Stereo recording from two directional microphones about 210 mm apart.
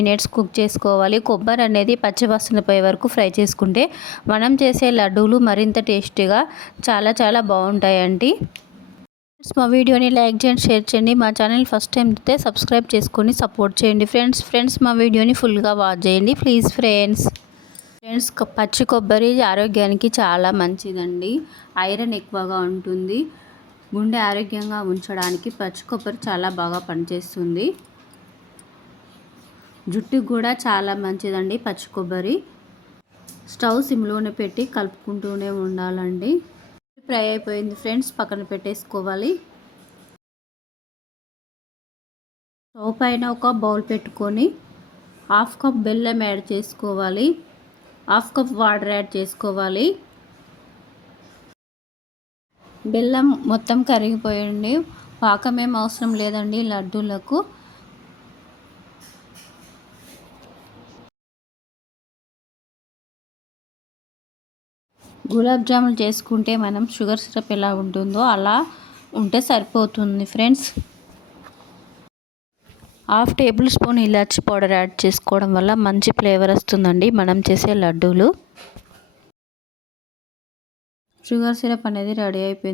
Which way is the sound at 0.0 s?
40° left (ahead or behind).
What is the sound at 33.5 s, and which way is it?
A woman's voice, 15° left (ahead or behind).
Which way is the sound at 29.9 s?
15° left (ahead or behind).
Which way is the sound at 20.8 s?
25° left (ahead or behind).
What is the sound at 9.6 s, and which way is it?
A woman's voice, 50° left (ahead or behind).